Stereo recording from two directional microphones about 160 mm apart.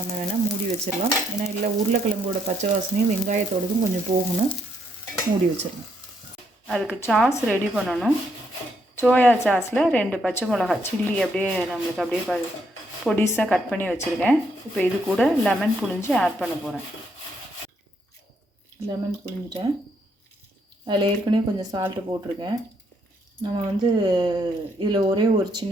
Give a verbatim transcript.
நம்ம வேணால் மூடி வச்சிடலாம். ஏன்னா இல்லை உருளைக்கிழங்கோட பச்சை வாசனையும் வெங்காயத்தோடதும் கொஞ்சம் போகணும். மூடி வச்சிடலாம். அதுக்கு சாஸ் ரெடி பண்ணணும். சோயா சாஸில் ரெண்டு பச்சை மிளகா சில்லி அப்படியே நம்மளுக்கு அப்படியே ப பொடிசாக கட் பண்ணி வச்சுருக்கேன். இப்போ இது கூட லெமன் புழிஞ்சு ஆட் பண்ண போகிறேன். லெமன் புழிஞ்சிட்டேன். அதில் ஏற்கனவே கொஞ்சம் சால்ட்டு போட்டிருக்கேன். நம்ம வந்து இதில் ஒரே ஒரு சின்ன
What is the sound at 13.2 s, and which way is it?
A woman's voice, 15° left (ahead or behind).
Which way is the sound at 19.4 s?
25° right (ahead or behind).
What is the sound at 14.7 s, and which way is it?
Chopping, 5° left (ahead or behind).